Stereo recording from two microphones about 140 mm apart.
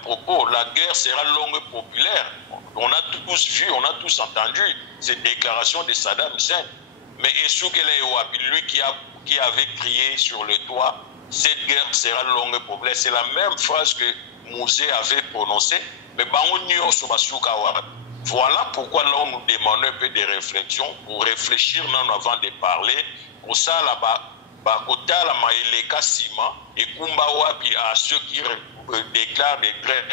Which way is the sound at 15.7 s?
45° left (ahead or behind).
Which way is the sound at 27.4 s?
45° left (ahead or behind).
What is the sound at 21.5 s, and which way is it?
Speech, 45° left (ahead or behind).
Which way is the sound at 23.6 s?
40° left (ahead or behind).